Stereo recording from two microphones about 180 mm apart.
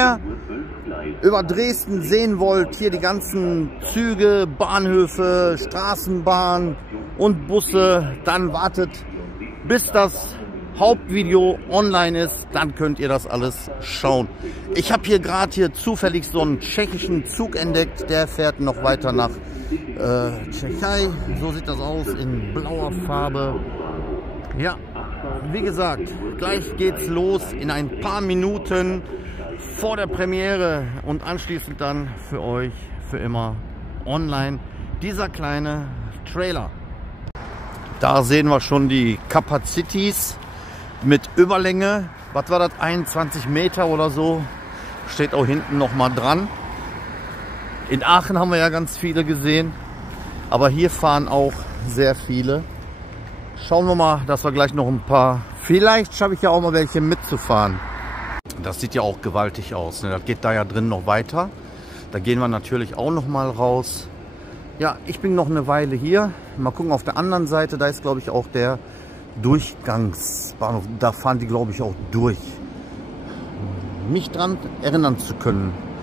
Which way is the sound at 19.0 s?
15° left (ahead or behind).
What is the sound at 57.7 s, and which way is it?
Speech, 15° left (ahead or behind).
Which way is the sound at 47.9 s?
5° right (ahead or behind).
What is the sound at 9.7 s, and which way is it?
A man's voice, 10° right (ahead or behind).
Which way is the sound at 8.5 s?
20° right (ahead or behind).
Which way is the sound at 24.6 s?
10° left (ahead or behind).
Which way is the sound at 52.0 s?
20° right (ahead or behind).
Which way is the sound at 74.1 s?
30° right (ahead or behind).